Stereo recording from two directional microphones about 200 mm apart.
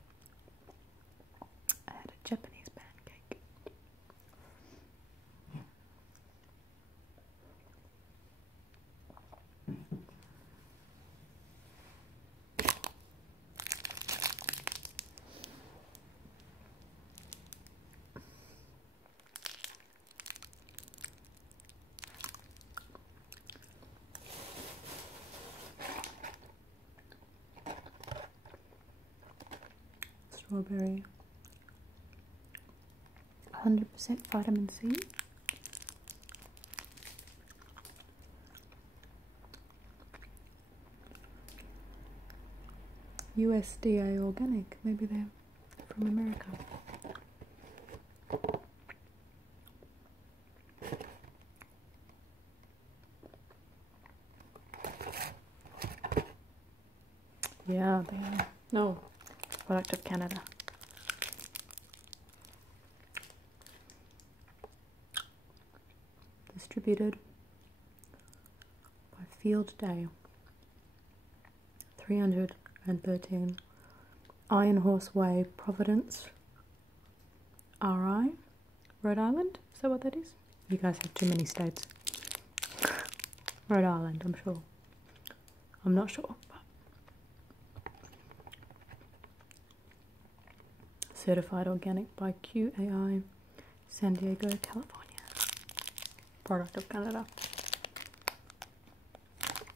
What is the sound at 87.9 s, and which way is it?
Clip-clop, 50° right (ahead or behind).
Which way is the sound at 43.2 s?
15° right (ahead or behind).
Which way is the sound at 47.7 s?
45° right (ahead or behind).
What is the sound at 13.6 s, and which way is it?
Crushing, 15° right (ahead or behind).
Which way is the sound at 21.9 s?
15° right (ahead or behind).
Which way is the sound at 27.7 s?
25° right (ahead or behind).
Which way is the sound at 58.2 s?
45° right (ahead or behind).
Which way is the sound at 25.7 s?
45° right (ahead or behind).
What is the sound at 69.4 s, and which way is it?
Speech, 10° right (ahead or behind).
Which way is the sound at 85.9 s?
Centre (ahead or behind).